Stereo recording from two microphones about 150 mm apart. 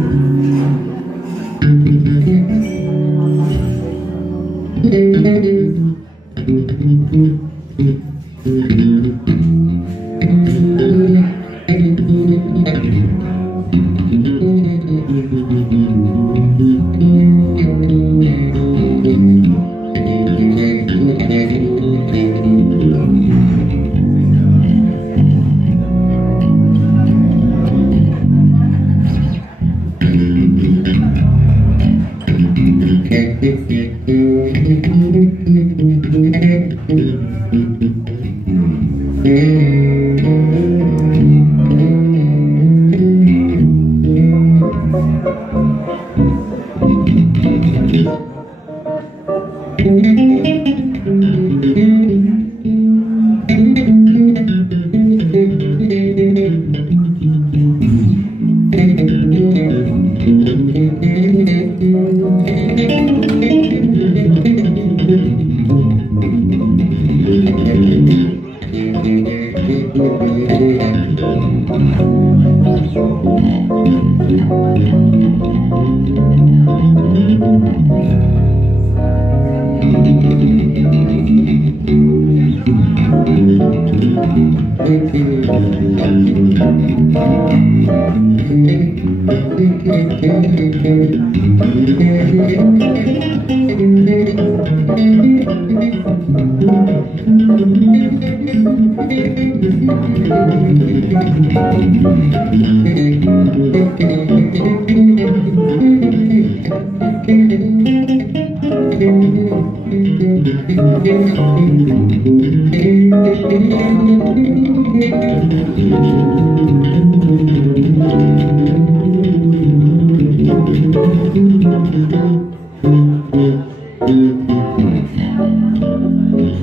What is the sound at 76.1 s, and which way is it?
Music, 45° right (ahead or behind).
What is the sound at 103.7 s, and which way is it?
Music, 55° right (ahead or behind).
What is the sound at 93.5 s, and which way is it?
Music, 55° right (ahead or behind).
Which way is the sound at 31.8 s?
70° right (ahead or behind).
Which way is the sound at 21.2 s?
35° right (ahead or behind).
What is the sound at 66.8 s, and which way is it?
Music, 45° right (ahead or behind).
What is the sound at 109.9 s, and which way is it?
Music, 55° right (ahead or behind).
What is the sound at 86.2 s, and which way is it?
Music, 55° right (ahead or behind).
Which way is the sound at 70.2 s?
45° right (ahead or behind).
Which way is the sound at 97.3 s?
55° right (ahead or behind).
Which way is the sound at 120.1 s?
45° right (ahead or behind).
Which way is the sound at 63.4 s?
45° right (ahead or behind).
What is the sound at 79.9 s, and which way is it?
Music, 45° right (ahead or behind).